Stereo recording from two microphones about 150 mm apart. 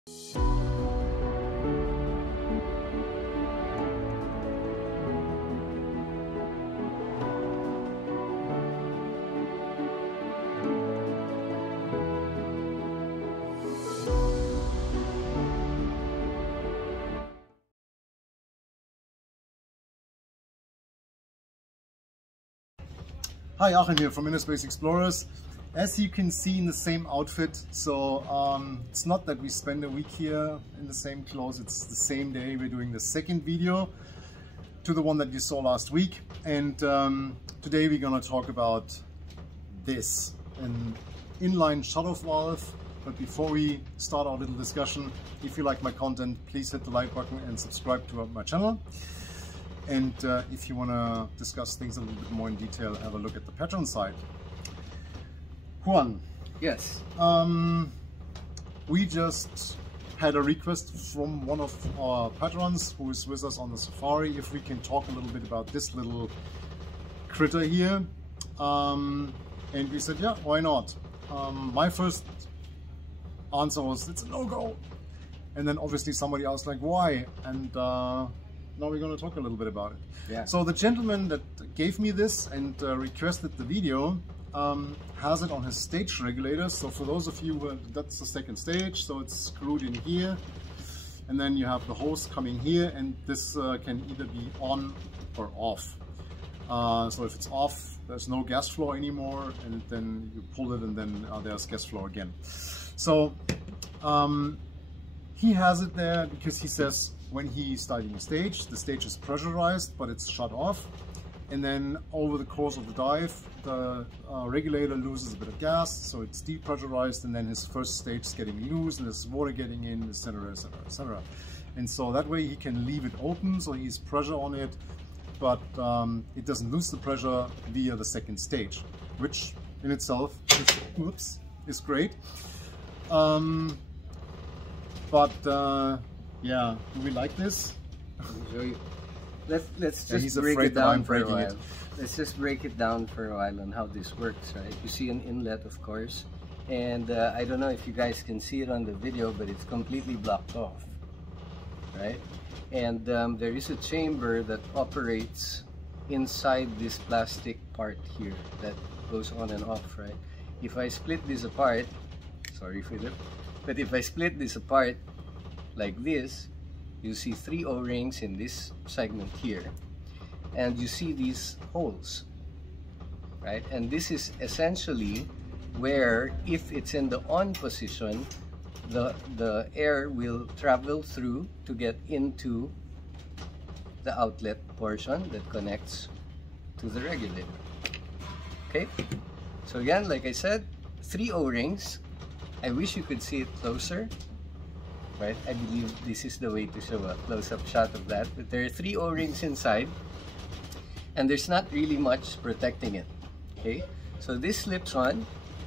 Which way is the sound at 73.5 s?
15° right (ahead or behind).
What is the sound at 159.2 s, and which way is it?
Speech, 5° left (ahead or behind).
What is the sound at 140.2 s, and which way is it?
Speech, 15° right (ahead or behind).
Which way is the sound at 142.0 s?
10° left (ahead or behind).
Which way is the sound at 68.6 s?
15° right (ahead or behind).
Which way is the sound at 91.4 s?
15° right (ahead or behind).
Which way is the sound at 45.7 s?
20° right (ahead or behind).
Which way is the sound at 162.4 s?
5° left (ahead or behind).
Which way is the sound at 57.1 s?
20° right (ahead or behind).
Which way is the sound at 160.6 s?
5° left (ahead or behind).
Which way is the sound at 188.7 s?
10° left (ahead or behind).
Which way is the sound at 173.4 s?
5° left (ahead or behind).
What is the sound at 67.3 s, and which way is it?
Speech, 15° right (ahead or behind).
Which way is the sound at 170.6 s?
5° left (ahead or behind).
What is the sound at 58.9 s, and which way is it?
Speech, 20° right (ahead or behind).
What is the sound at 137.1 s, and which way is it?
Speech, 10° right (ahead or behind).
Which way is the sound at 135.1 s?
15° right (ahead or behind).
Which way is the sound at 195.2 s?
5° left (ahead or behind).